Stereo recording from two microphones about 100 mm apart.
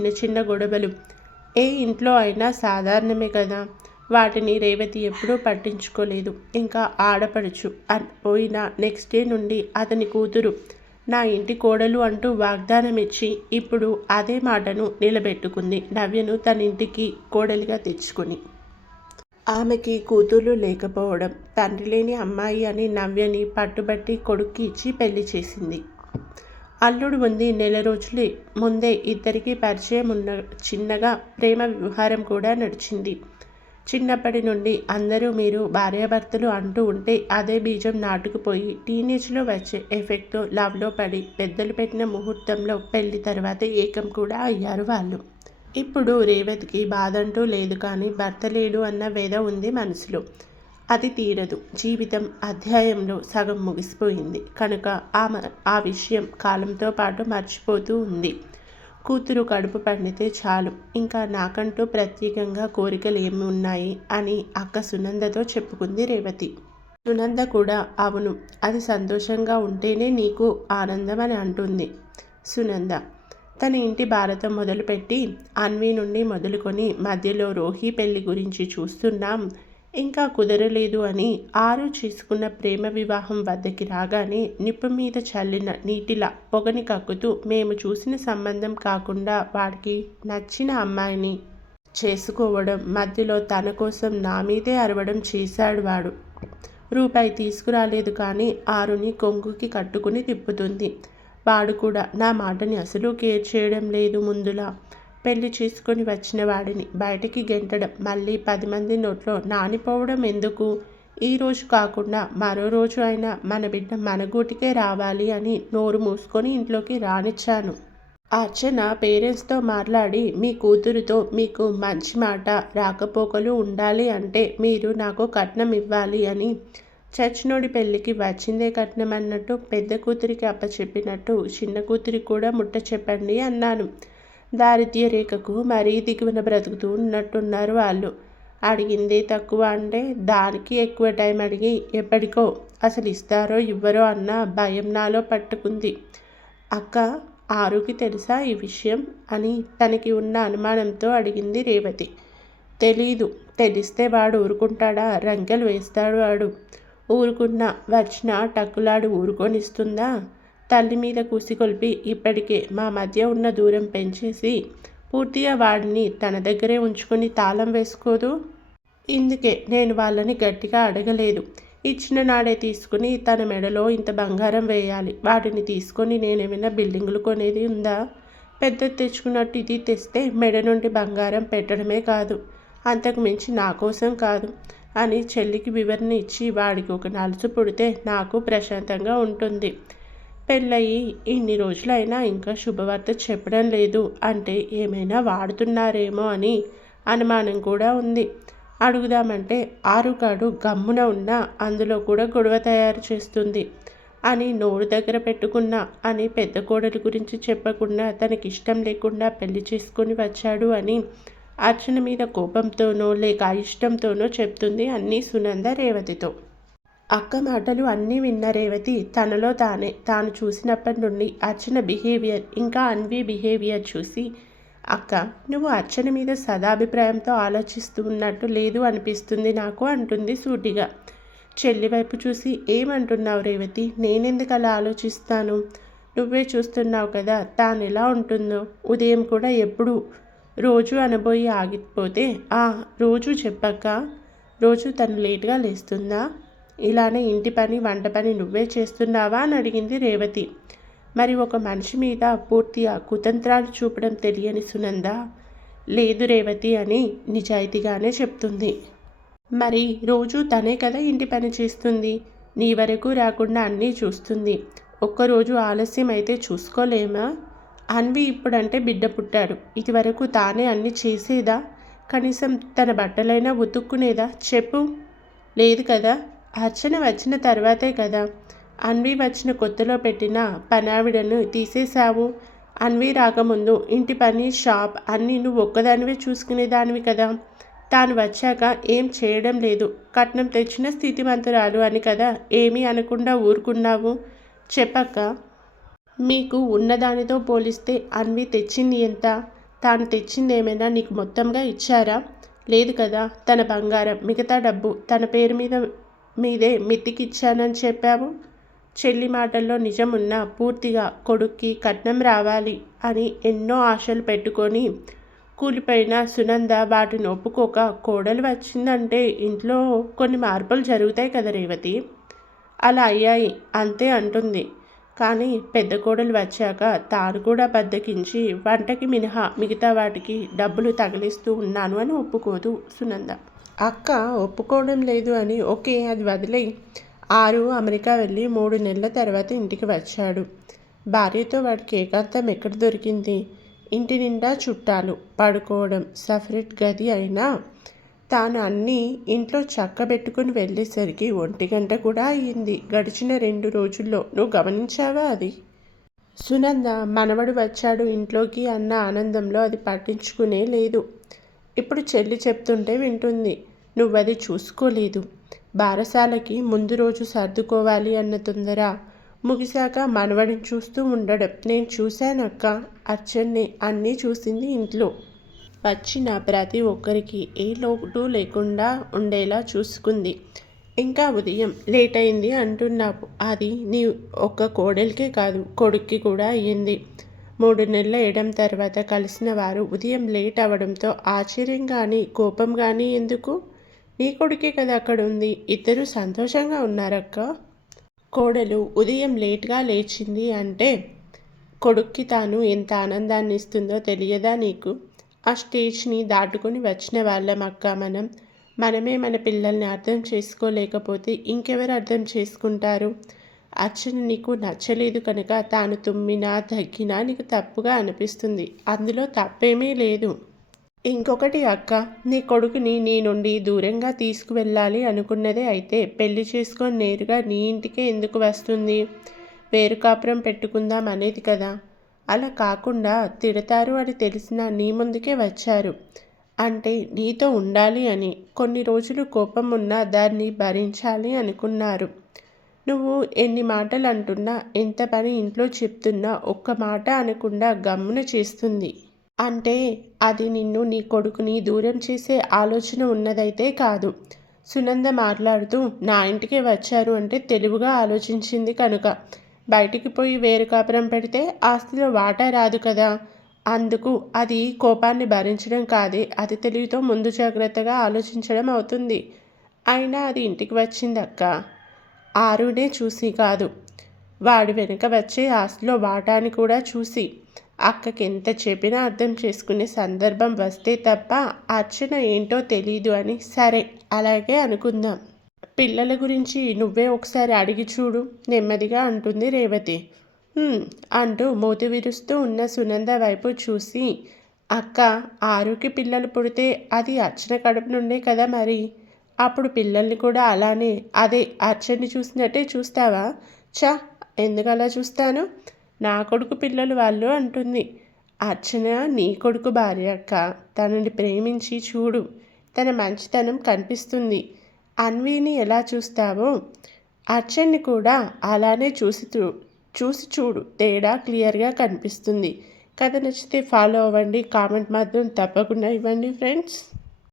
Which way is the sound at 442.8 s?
20° left (ahead or behind).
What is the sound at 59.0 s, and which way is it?
A woman's voice, 25° left (ahead or behind).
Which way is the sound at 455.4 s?
35° left (ahead or behind).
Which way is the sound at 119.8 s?
35° left (ahead or behind).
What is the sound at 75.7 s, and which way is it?
A woman's voice, 15° left (ahead or behind).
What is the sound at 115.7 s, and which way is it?
A woman's voice, 15° left (ahead or behind).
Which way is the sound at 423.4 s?
30° left (ahead or behind).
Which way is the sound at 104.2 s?
10° left (ahead or behind).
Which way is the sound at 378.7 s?
40° left (ahead or behind).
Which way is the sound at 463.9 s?
25° left (ahead or behind).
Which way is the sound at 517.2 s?
45° left (ahead or behind).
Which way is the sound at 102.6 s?
25° left (ahead or behind).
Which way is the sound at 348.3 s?
30° left (ahead or behind).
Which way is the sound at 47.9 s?
30° left (ahead or behind).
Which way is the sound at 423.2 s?
20° left (ahead or behind).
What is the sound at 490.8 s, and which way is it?
Speech, 40° left (ahead or behind).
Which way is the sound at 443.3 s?
35° left (ahead or behind).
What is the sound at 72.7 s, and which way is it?
Speech, 30° left (ahead or behind).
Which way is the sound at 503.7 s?
40° left (ahead or behind).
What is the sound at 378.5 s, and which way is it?
Speech, 25° left (ahead or behind).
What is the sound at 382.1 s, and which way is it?
A woman's voice, 50° left (ahead or behind).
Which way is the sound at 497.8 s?
20° left (ahead or behind).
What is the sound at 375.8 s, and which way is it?
A woman's voice, 55° left (ahead or behind).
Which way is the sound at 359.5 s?
35° left (ahead or behind).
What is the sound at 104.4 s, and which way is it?
A woman's voice, 25° left (ahead or behind).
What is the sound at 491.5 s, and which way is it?
A woman's voice, 30° left (ahead or behind).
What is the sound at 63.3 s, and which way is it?
A woman's voice, 10° left (ahead or behind).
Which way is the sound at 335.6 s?
25° left (ahead or behind).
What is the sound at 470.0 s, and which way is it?
A woman's voice, 30° left (ahead or behind).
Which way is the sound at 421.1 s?
35° left (ahead or behind).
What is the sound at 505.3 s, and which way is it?
A woman's voice, 25° left (ahead or behind).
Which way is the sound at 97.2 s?
30° left (ahead or behind).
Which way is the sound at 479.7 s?
30° left (ahead or behind).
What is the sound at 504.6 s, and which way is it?
A woman's voice, 35° left (ahead or behind).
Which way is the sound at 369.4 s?
30° left (ahead or behind).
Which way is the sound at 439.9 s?
40° left (ahead or behind).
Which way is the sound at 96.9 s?
20° left (ahead or behind).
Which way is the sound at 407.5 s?
45° left (ahead or behind).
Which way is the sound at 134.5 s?
30° left (ahead or behind).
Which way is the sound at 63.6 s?
30° left (ahead or behind).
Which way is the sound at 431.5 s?
35° left (ahead or behind).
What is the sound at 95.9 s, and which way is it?
Speech, 30° left (ahead or behind).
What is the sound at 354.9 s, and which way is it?
A woman's voice, 40° left (ahead or behind).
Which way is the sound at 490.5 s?
25° left (ahead or behind).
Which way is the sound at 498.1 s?
40° left (ahead or behind).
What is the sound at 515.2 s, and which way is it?
A woman's voice, 35° left (ahead or behind).